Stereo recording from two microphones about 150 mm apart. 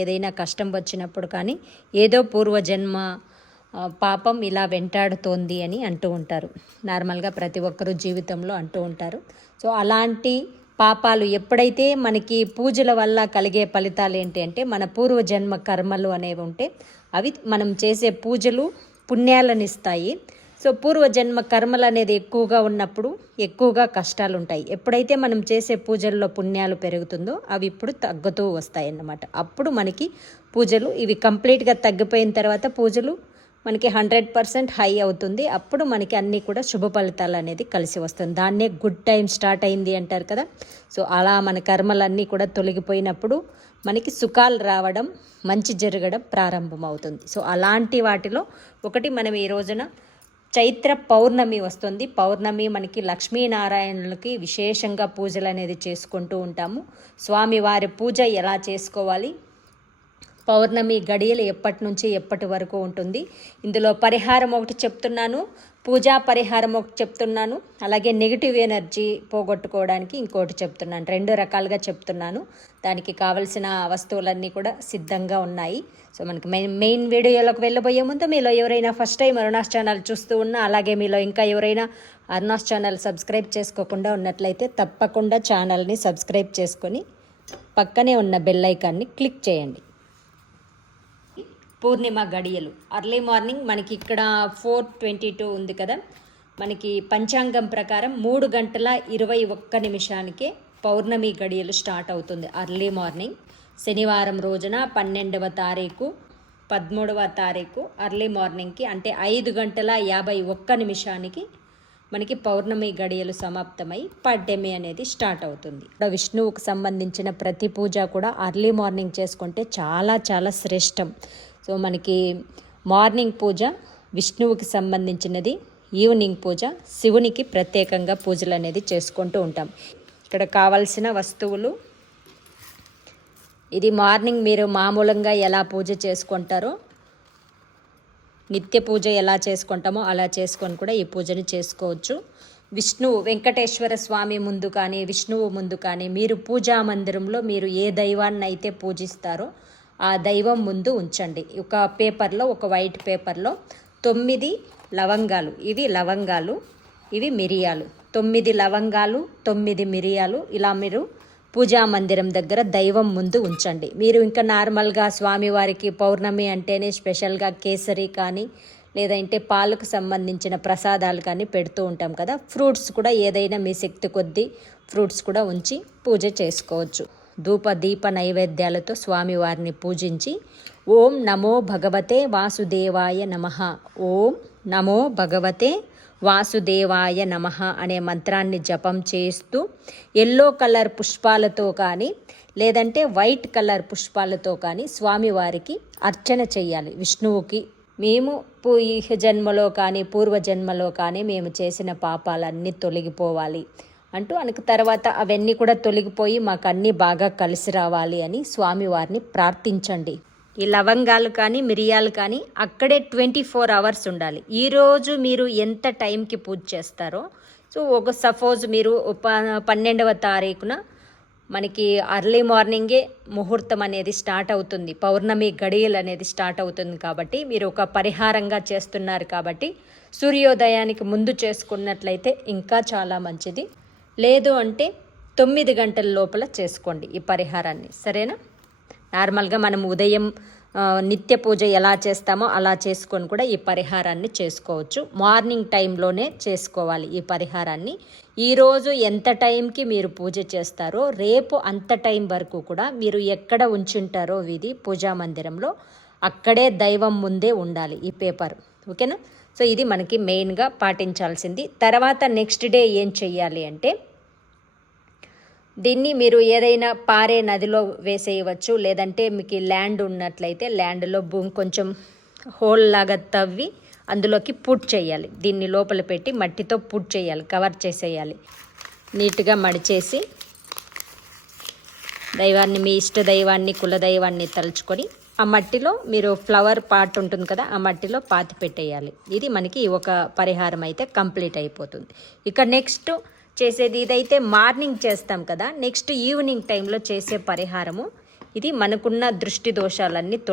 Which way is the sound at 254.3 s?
25° right (ahead or behind).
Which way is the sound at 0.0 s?
5° right (ahead or behind).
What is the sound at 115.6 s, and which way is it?
A woman's voice, 30° right (ahead or behind).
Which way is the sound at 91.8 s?
40° right (ahead or behind).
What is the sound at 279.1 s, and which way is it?
Speech, 25° right (ahead or behind).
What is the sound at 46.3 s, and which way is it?
A woman's voice, 25° right (ahead or behind).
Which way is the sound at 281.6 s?
15° right (ahead or behind).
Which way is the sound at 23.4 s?
15° right (ahead or behind).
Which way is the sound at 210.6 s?
15° right (ahead or behind).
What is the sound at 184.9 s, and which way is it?
A woman's voice, 20° right (ahead or behind).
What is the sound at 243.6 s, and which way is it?
Speech, 35° right (ahead or behind).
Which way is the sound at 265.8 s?
10° right (ahead or behind).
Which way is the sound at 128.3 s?
30° right (ahead or behind).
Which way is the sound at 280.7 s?
15° right (ahead or behind).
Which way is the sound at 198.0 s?
10° right (ahead or behind).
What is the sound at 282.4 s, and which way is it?
A woman's voice, 35° right (ahead or behind).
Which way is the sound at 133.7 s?
15° right (ahead or behind).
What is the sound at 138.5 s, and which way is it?
A woman's voice, 45° right (ahead or behind).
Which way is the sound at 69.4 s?
20° right (ahead or behind).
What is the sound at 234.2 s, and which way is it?
A woman's voice, 40° right (ahead or behind).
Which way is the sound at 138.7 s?
30° right (ahead or behind).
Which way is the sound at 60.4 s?
25° right (ahead or behind).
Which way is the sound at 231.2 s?
10° right (ahead or behind).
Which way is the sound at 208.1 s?
25° right (ahead or behind).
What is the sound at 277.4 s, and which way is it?
A woman's voice, 10° right (ahead or behind).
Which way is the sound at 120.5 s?
30° right (ahead or behind).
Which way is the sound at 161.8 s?
20° right (ahead or behind).